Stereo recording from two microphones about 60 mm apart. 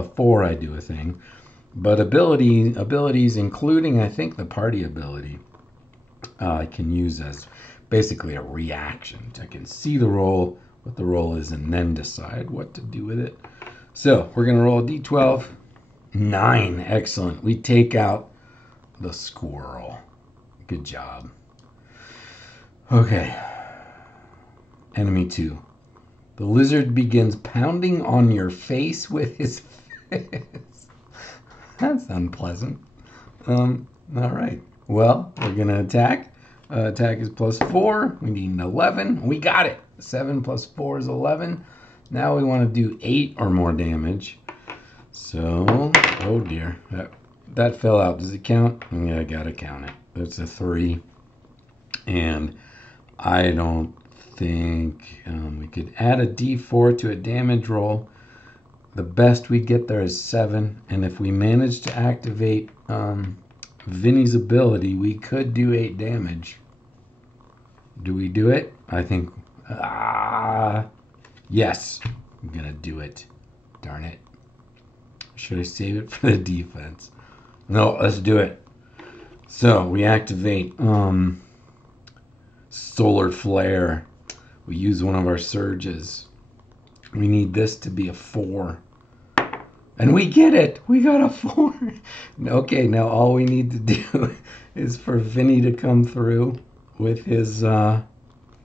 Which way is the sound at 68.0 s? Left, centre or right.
Left.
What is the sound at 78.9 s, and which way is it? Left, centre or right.
Speech, centre.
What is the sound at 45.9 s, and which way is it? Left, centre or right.
Speech, centre.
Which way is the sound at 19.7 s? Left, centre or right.
Left.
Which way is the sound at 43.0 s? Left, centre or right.
Left.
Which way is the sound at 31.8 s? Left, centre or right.
Left.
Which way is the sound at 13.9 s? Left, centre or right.
Left.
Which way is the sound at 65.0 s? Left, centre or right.
Left.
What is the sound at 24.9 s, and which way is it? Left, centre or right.
Speech, left.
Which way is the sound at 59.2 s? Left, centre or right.
Left.